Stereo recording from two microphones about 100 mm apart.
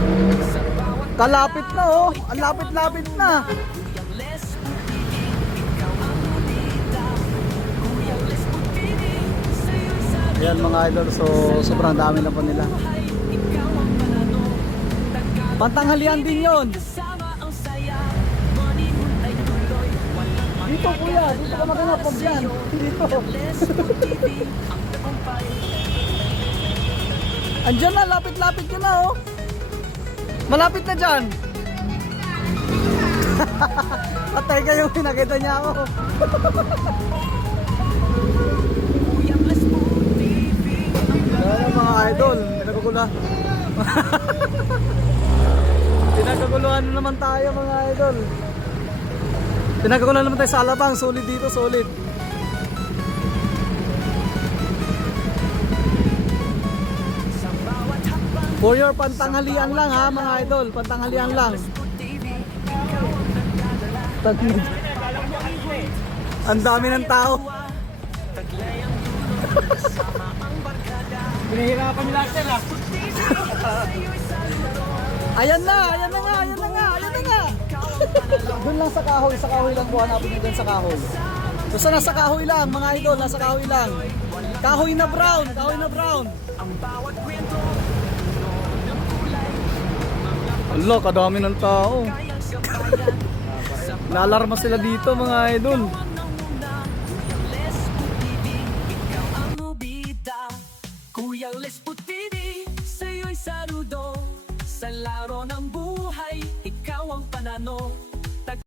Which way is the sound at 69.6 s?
65° left (ahead or behind).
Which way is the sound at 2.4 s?
30° left (ahead or behind).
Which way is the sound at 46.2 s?
10° left (ahead or behind).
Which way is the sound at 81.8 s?
70° left (ahead or behind).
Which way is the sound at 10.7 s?
40° left (ahead or behind).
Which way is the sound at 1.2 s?
Centre (ahead or behind).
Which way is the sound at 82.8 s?
90° left.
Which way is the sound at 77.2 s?
85° left.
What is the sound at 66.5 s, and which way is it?
Speech, 35° left (ahead or behind).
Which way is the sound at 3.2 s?
45° left (ahead or behind).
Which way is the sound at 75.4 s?
65° left (ahead or behind).